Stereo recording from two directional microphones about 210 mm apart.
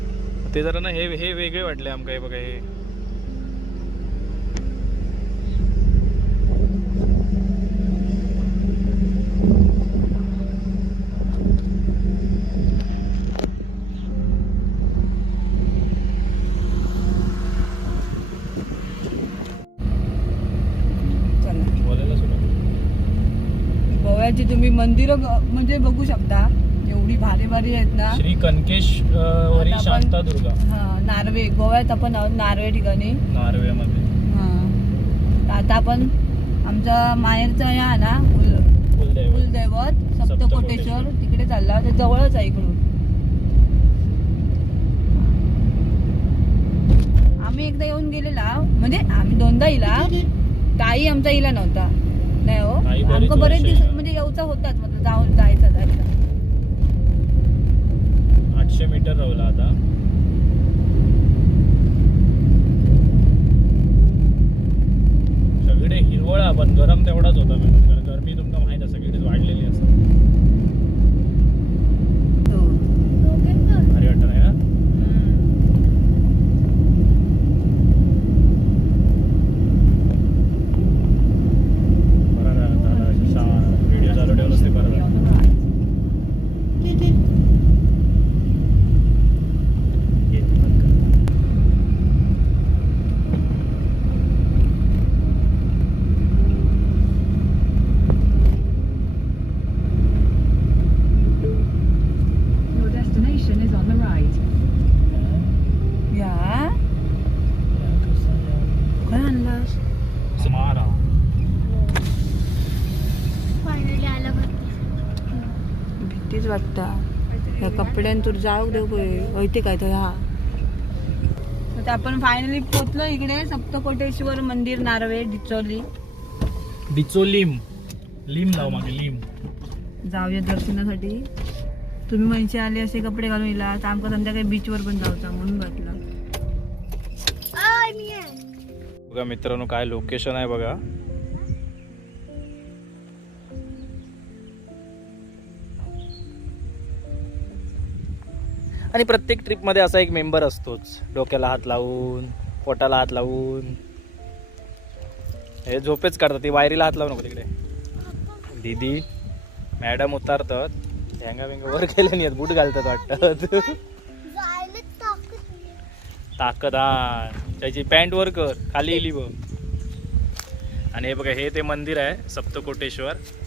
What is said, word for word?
ते जरा ना हे हे वेगळे वाटले आमका. हे बघा हे गोव्याची तुम्ही मंदिरं म्हणजे बघू शकता, एवढी भारी भारी आहेत ना. श्री कनकेश्वरी शांतादुर्गा, हा नार्वे, गोव्यात आपण नार्वे ठिकाणी, नार्वे मध्ये. हा आता आपण आमचा माहेरचा या ना कुलदैवत सप्तकोटेश्वर तिकडे चालला, ते जवळच आहे इकडून. आम्ही एकदा येऊन गेलेला, म्हणजे आम्ही दोनदा इला, ताई आमचा इला नव्हता. नाही हो, आमचं बरेच दिवस म्हणजे येऊचा होताच, मतलब जाऊन जायचा जायचा. आठशे मीटर राहिला आता. सगळे हिरवळ, पण गरम तेवढाच होता मॅडम. गरमी तुमका माहित आहे सगळीकडे वाढलेली असते. भारी वाटत नाही ना. व्हिडिओ चालू ठेवलं असते बरं. वाटता ह्या कपड्यान तुर जाऊ देऊ होते काय तर. हा आता आपण फायनली पोहोचलो इकडे सप्तकोटेश्वर मंदिर, नार्वे, डिचोली. डिचोलीम लिम लाव मागे लिम. जाऊया दर्शनासाठी. तुम्ही म्हणजे आले असे कपडे घालून येला तर आमका संध्याकाळी बीचवर पण जाऊचा म्हणून घातला. बघा मित्रांनो काय लोकेशन आहे बघा. आणि प्रत्येक ट्रिपमध्ये असा एक मेंबर असतोच, डोक्याला हात लावून, पोटाला हात लावून. हे झोपेच काढतात, ती वायरीला हात लावू नको तिकडे. दीदी मॅडम उतारतात, हँगा बिंगा वर गेले नाही, बूट घालतात वाटतात. ताकद हा, त्याची पॅन्ट वर कर, खाली इली बघ. आणि हे बघा हे ते मंदिर आहे सप्तकोटेश्वर.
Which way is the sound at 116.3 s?
10° left (ahead or behind).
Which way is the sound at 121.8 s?
Centre (ahead or behind).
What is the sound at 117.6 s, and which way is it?
Speech, 35° left (ahead or behind).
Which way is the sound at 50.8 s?
Centre (ahead or behind).